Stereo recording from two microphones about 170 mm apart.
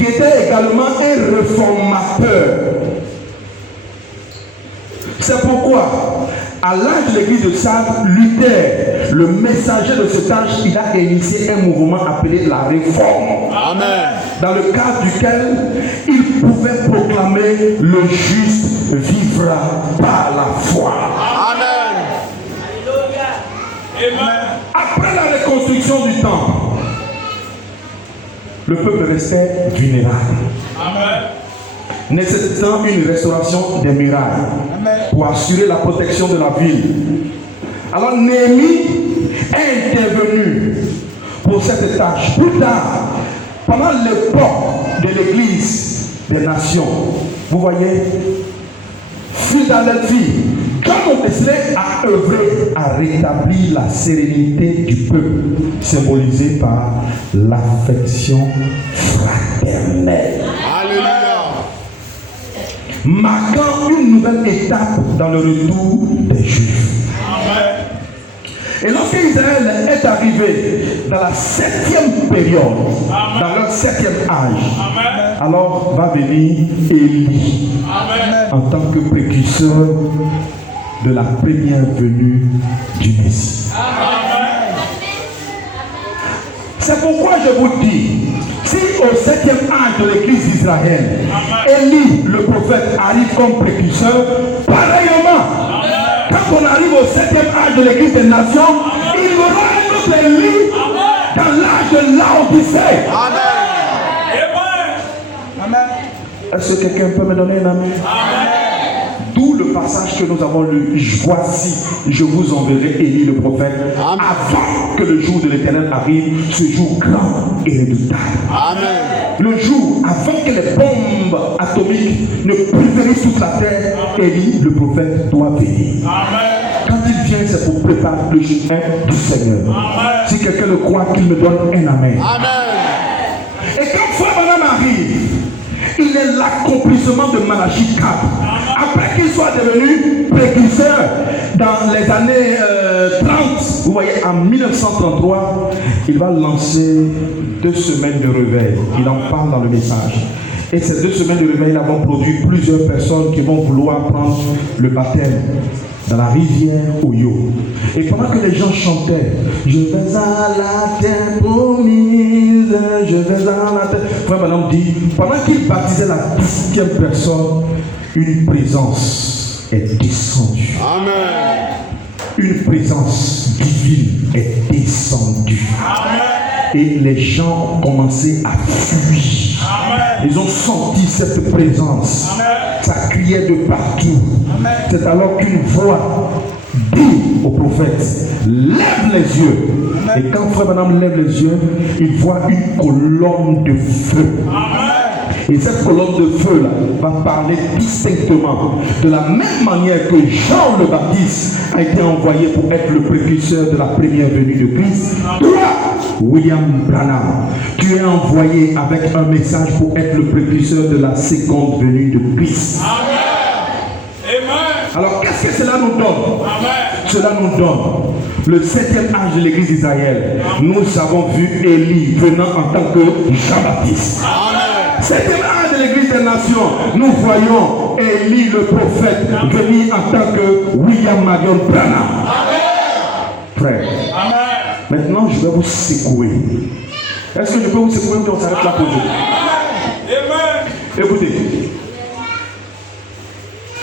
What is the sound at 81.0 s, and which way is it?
Speech, 35° left (ahead or behind).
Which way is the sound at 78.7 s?
35° left (ahead or behind).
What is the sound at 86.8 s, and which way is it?
Speech, 35° left (ahead or behind).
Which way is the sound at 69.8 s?
35° left (ahead or behind).